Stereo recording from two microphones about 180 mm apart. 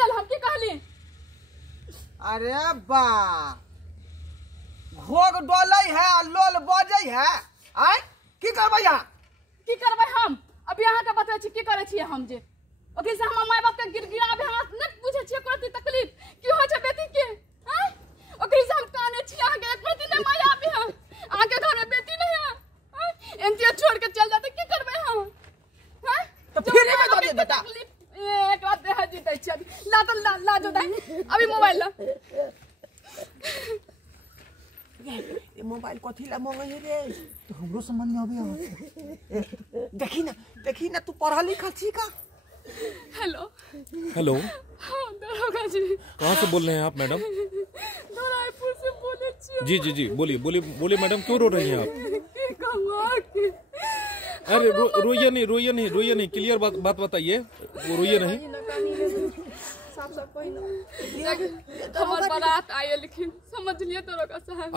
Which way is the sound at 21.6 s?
Centre (ahead or behind).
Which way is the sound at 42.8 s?
5° left (ahead or behind).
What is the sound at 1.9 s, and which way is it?
Speech, 25° right (ahead or behind).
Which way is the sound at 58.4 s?
10° left (ahead or behind).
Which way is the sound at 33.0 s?
Centre (ahead or behind).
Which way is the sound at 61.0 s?
20° right (ahead or behind).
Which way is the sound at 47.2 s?
Centre (ahead or behind).